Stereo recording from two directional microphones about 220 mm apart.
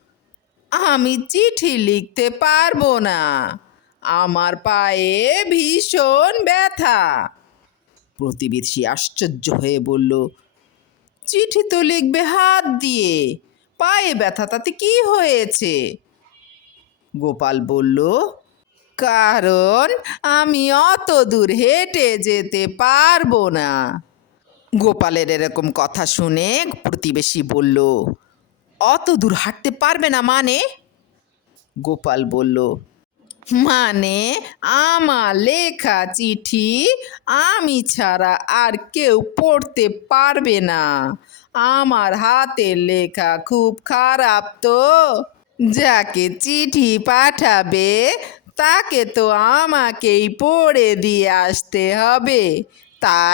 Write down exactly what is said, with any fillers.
আমি চিঠি লিখতে পারবো না, আমার পায়ে ভীষণ ব্যথা। প্রতিবেশী আশ্চর্য হয়ে বলল, চিঠি তো লিখবে হাত দিয়ে, পায়ে ব্যথা তাতে কি হয়েছে? গোপাল বলল, কারণ আমি অত দূর হেঁটে যেতে পারবো না। গোপালের এরকম কথা শুনে প্রতিবেশী বলল, অত দূর হাঁটতে পারবে না মানে? গোপাল বলল, মানে আমার লেখা চিঠি আমি ছাড়া আর কেউ পড়তে পারবে না। আমার হাতের লেখা খুব খারাপ তো, যাকে চিঠি পাঠাবে তাকে তো আমাকেই পড়ে দিয়ে আসতে হবে, তাই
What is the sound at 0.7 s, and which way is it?
Speech, 50° left (ahead or behind).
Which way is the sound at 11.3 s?
55° left (ahead or behind).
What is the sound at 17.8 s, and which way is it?
Speech, 55° left (ahead or behind).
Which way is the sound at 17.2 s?
55° left (ahead or behind).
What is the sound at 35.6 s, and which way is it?
Speech, 50° left (ahead or behind).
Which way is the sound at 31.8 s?
50° left (ahead or behind).